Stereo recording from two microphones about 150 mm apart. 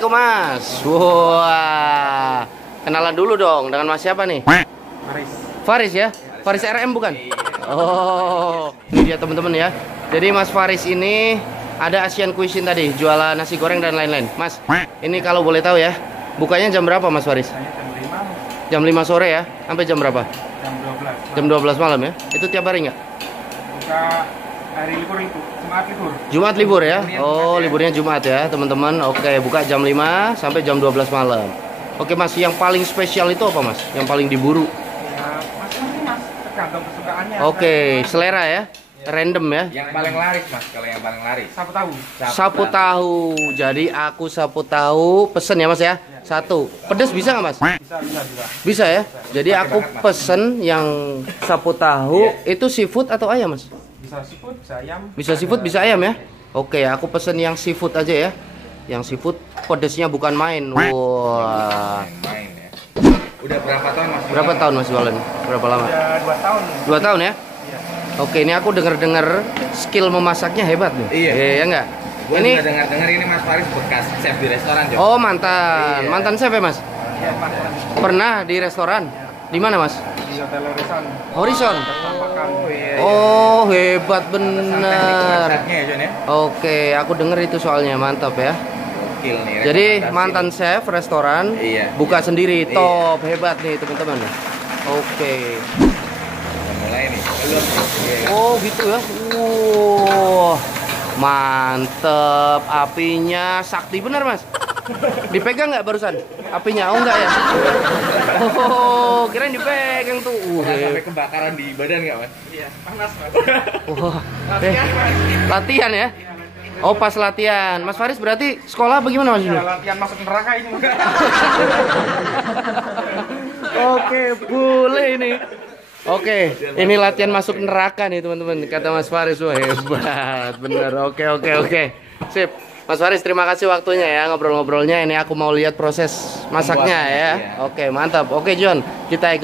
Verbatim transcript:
Mas, wah, kenalan dulu dong dengan Mas siapa nih? Faris. Faris ya? Faris R M bukan? Oh, ini dia teman-teman ya. Jadi Mas Faris ini ada Asian Cuisine tadi, jualan nasi goreng dan lain-lain. Mas, ini kalau boleh tahu ya, bukanya jam berapa Mas Faris? Jam lima sore ya, sampai jam berapa? Jam dua belas. Jam dua belas malam ya? Itu tiap hari nggak? Buka hari libur itu, Jumat libur. Jumat libur ya? Oh, liburnya Jumat ya teman-teman. Oke, buka jam lima sampai jam dua belas malam. Oke Mas, yang paling spesial itu apa Mas? Yang paling diburu? Ya, masing-masing Mas, tergantung kesukaannya. Oke, selera ya? Random ya? Yang paling laris Mas, kalau yang paling laris sapu tahu. Sapu, sapu tahu. Jadi aku sapu tahu pesen ya Mas ya? Satu. Pedas bisa nggak Mas? Bisa, bisa, bisa. Bisa ya? Bisa. Jadi aku pesen yang sapu tahu itu seafood atau ayam Mas? Bisa seafood, bisa ayam. Bisa seafood, bisa ayam ya? Oke, aku pesen yang seafood aja ya. Yang seafood pedesnya bukan main. Wah. Main ya. Udah berapa tahun Mas? Berapa tahun Mas jualan? Berapa lama? Udah dua tahun. Dua tahun ya? Iya. Oke, ini aku denger-dengar skill memasaknya hebat nih. Iya. Iya enggak? Gua ini dengar-dengar ini Mas Faris bekas chef di restoran juga. Oh, mantan. Iya. Mantan chef ya Mas? Iya, mantan. Pernah di restoran? Di mana Mas? Di Hotel Horizon. Horizon. Oh, iya, iya. Oh, hebat bener. Oke, aku denger itu soalnya, mantap ya. Gokil nih. Jadi mantan chef restoran, iya, buka sendiri, iya, top, hebat nih teman-teman. Oke. Mulai nih. Oh, gitu ya. Wow. Mantep, apinya sakti bener Mas. Dipegang nggak barusan? Apinya? Oh enggak ya? Oh, kirain dipegang tuh. Uh, sampai kebakaran di badan nggak Mas? Iya, panas Mas. Wah, latihan Mas. Latihan ya? Oh, pas latihan. Mas Faris berarti sekolah bagaimana Mas? Ya, latihan masuk neraka ini Mas. Oke, boleh ini. Oke, ini latihan masuk neraka nih teman-teman. Kata Mas Faris, wah hebat, bener. Oke, oke, oke. Sip. Mas Faris, terima kasih waktunya ya ngobrol-ngobrolnya. Ini aku mau lihat proses masaknya ya. Oke, mantap. Oke John, kita ikut.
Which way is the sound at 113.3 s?
65° left (ahead or behind).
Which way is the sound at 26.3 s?
Centre (ahead or behind).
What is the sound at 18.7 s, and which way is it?
Speech, centre (ahead or behind).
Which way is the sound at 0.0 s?
Centre (ahead or behind).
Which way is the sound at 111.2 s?
90° left.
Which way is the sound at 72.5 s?
90° left.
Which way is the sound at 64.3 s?
Centre (ahead or behind).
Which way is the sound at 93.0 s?
Centre (ahead or behind).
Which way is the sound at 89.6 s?
Centre (ahead or behind).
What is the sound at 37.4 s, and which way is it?
Speech, centre (ahead or behind).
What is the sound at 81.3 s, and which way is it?
Mantra, centre (ahead or behind).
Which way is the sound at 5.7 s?
5° left (ahead or behind).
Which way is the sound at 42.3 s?
Centre (ahead or behind).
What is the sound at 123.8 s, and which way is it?
Speech, 20° left (ahead or behind).